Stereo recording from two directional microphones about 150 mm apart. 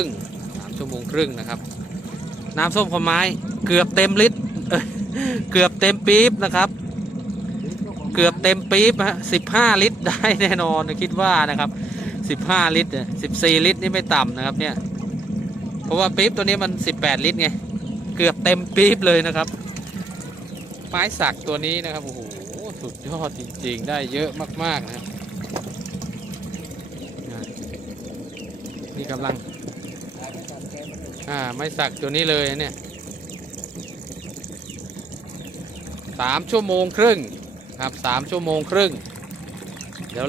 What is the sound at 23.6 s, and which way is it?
Speech, centre (ahead or behind).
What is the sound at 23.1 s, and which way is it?
Speech, 15° right (ahead or behind).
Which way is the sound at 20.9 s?
15° right (ahead or behind).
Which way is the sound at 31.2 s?
15° right (ahead or behind).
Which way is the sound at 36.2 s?
10° right (ahead or behind).